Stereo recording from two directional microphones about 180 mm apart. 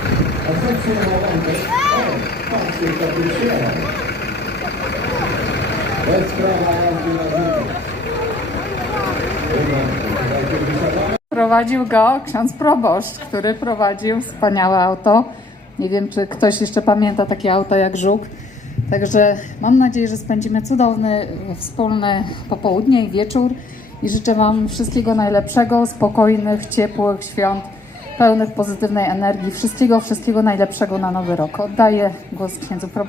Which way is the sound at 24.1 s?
45° left (ahead or behind).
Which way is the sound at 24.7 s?
20° left (ahead or behind).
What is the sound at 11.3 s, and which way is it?
A woman's voice, 5° left (ahead or behind).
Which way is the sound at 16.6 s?
25° left (ahead or behind).